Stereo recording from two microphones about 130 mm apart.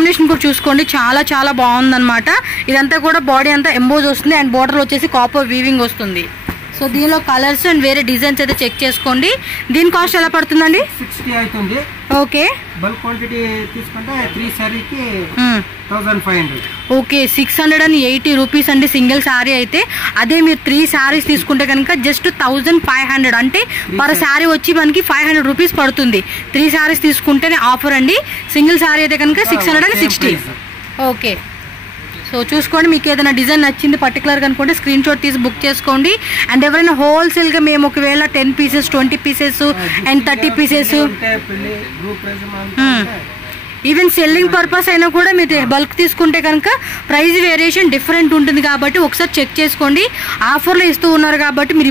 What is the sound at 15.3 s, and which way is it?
Speech, 20° right (ahead or behind).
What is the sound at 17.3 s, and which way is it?
Speech, 10° right (ahead or behind).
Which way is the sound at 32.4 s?
10° right (ahead or behind).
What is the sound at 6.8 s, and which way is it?
A woman's voice, 25° left (ahead or behind).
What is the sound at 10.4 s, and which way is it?
Speech, 15° right (ahead or behind).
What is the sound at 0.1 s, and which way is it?
Speech, 10° right (ahead or behind).